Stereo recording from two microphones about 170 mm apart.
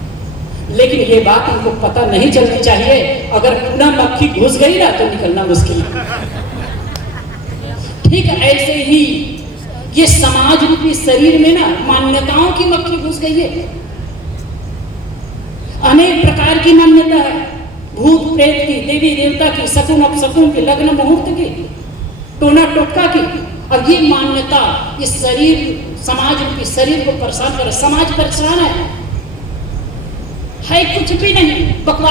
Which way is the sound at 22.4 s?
55° left (ahead or behind).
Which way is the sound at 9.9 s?
55° left (ahead or behind).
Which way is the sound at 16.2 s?
55° left (ahead or behind).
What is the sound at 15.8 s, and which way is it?
Speech, 50° left (ahead or behind).